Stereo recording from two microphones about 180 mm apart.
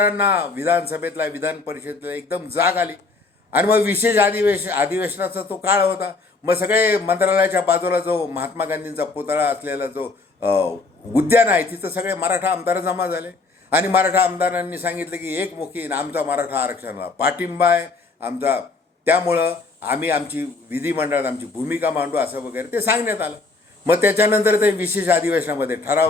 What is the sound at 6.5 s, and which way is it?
A man's voice, 10° right (ahead or behind).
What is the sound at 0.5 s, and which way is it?
A man's voice, 10° right (ahead or behind).